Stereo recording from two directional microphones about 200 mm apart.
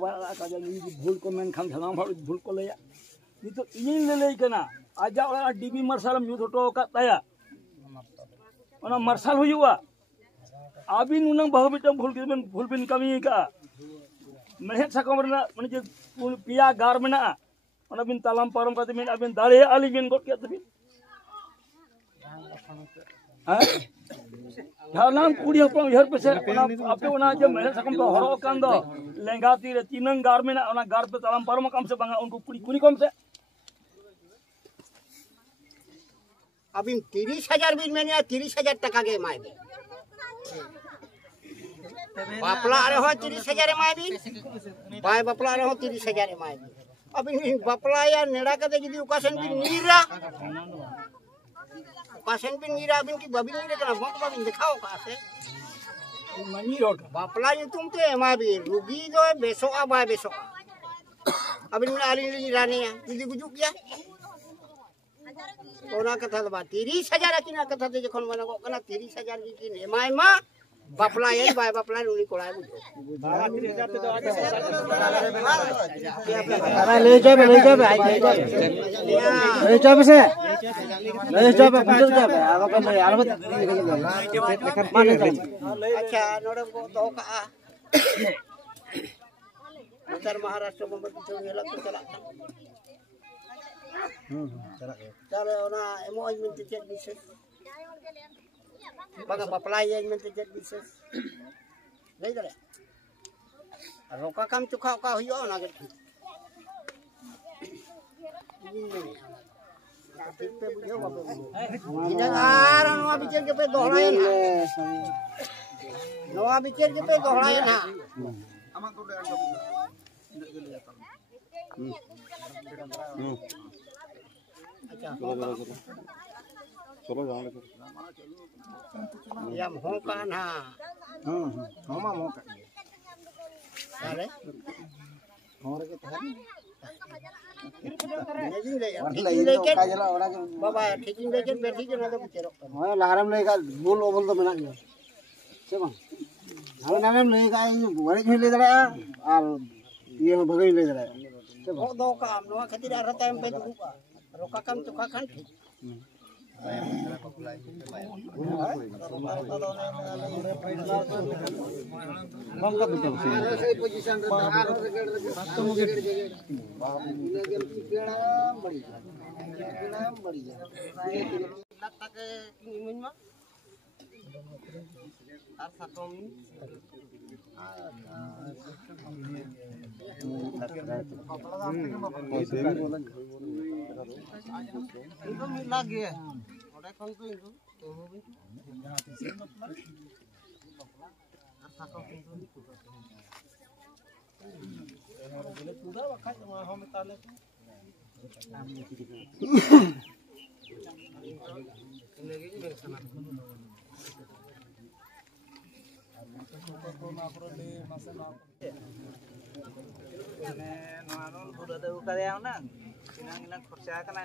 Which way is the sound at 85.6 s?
15° right (ahead or behind).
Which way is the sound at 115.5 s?
10° left (ahead or behind).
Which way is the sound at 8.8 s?
Centre (ahead or behind).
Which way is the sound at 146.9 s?
30° right (ahead or behind).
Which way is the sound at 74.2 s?
5° right (ahead or behind).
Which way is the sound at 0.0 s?
5° right (ahead or behind).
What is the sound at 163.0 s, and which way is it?
Speech, 50° right (ahead or behind).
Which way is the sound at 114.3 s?
30° right (ahead or behind).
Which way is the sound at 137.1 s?
5° left (ahead or behind).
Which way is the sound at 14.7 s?
10° left (ahead or behind).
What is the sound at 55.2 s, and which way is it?
Music, 20° right (ahead or behind).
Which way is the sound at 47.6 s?
Centre (ahead or behind).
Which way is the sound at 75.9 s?
50° right (ahead or behind).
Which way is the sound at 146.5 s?
20° right (ahead or behind).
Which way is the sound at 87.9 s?
45° right (ahead or behind).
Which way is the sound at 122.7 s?
5° left (ahead or behind).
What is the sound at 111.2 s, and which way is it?
Speech, 35° right (ahead or behind).